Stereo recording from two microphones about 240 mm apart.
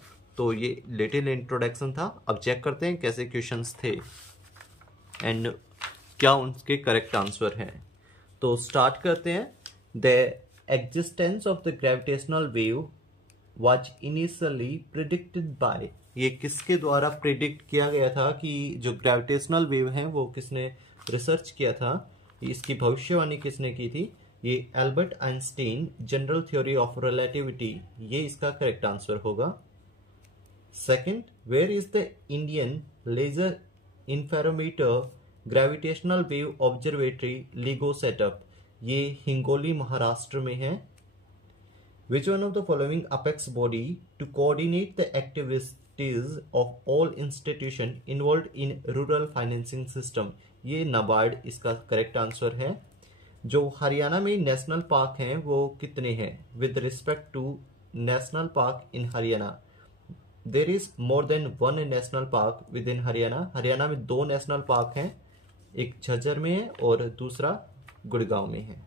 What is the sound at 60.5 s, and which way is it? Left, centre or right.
Speech, right.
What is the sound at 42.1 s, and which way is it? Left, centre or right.
Speech, right.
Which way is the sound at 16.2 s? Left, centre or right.
Centre.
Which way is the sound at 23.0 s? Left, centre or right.
Right.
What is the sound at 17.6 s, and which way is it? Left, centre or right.
Speech, centre.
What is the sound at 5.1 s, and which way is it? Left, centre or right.
Speech, centre.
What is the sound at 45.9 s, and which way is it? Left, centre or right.
Speech, right.